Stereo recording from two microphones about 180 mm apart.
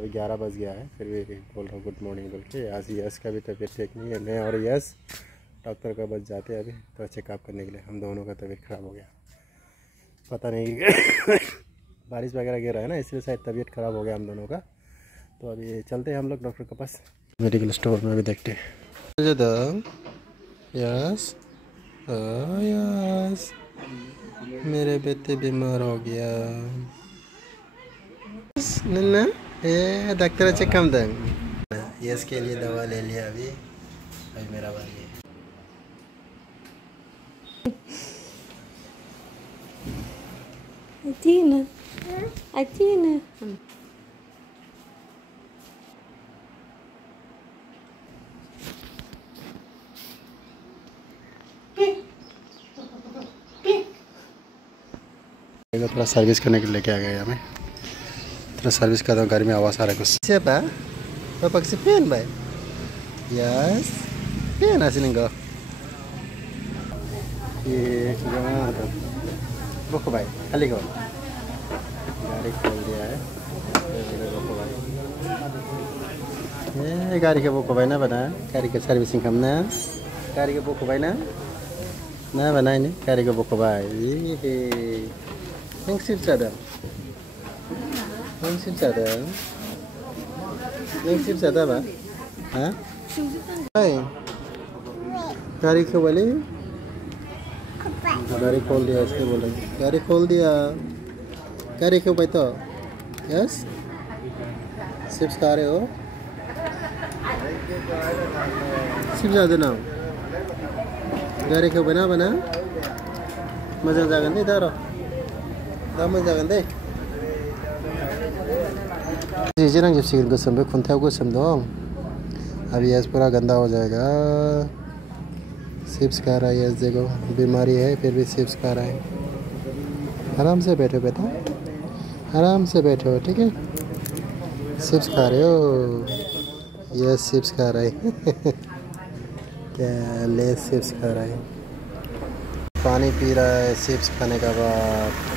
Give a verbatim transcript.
ग्यारह बज गया है, फिर भी बोल रहा हूँ गुड मॉर्निंग बोल के। आज यश का भी तबीयत ठीक नहीं है, मैं और यश डॉक्टर का बस जाते हैं अभी तो चेकअप करने के लिए। हम दोनों का तबीयत ख़राब हो गया, पता नहीं बारिश वगैरह गिर रहा है ना, इसलिए शायद तबीयत ख़राब हो गया हम दोनों का। तो अभी चलते हैं हम लोग डॉक्टर के पास, मेडिकल स्टोर में भी देखते हैं। यस यस मेरे बेटे बीमार हो गया नन्ना, ये डॉक्टर चेक कम दें। यस के लिए दवा ले लिया अभी, अभी मेरा बारी है। Atina, Atina. थोड़ा सर्विस करने के लिए लेके आ गया हमें, थोड़ा सर्विस कर दो, घर में आवाज़ आ रहा है कुछ। Siapa? Bapak si pen, bay? Yes. Pen asin enggak? ये गया था बोको भाई, खाली करो, गाड़ी खोल दिया है बोको भाई। ये गाड़ी के बोको भाई ना बना, गाड़ी के सर्विसिंग हम ना, गाड़ी के बोको भाई ना ना बनाए नहीं, गाड़ी के बोको भाई। ये Yang cadang, yang cadang, yang cadang apa? Hah? Hai, गाड़ी क्यों बोले? गाड़ी खोल दिया इसलिए बोले, गाड़ी खोल दिया, गाड़ी क्यों भाई तो? यस, चिप्स खा रहे हो? चिप्स ज़्यादा ना, गाड़ी क्यों बना बना? मज़ा जागा नहीं इधर आओ। दाम जागोन दे जी रंग जोबसिगोन गोसोम, बे खुन्थायाव गोसोम दं। अब यस पूरा गंदा हो जाएगा। चिप्स खा रहा है यस, देखो बीमारी है फिर भी चिप्स खा रहा है। आराम से बैठो बेटा, आराम से बैठो, ठीक है। चिप्स खा रहे हो? यस चिप्स खा रहा है क्या ले चिप्स खा रहा है, पानी पी रहा है चिप्स खाने का बाद।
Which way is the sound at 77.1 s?
Centre (ahead or behind).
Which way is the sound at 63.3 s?
20° right (ahead or behind).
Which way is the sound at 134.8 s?
5° right (ahead or behind).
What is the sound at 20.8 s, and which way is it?
Speech, 15° left (ahead or behind).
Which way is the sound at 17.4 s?
30° left (ahead or behind).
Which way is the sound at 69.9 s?
5° left (ahead or behind).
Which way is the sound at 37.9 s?
15° left (ahead or behind).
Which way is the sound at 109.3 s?
25° right (ahead or behind).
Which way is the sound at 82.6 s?
Centre (ahead or behind).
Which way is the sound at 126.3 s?
25° right (ahead or behind).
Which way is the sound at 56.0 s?
30° left (ahead or behind).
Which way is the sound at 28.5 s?
5° left (ahead or behind).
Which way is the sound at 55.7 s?
15° left (ahead or behind).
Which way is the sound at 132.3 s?
20° right (ahead or behind).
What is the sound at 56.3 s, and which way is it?
Speech, 15° left (ahead or behind).